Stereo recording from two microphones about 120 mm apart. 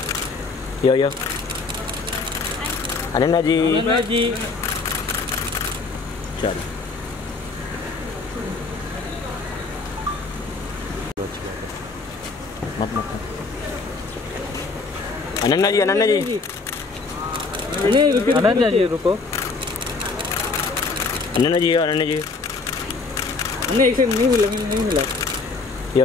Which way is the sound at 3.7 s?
45° right (ahead or behind).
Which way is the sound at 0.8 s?
45° left (ahead or behind).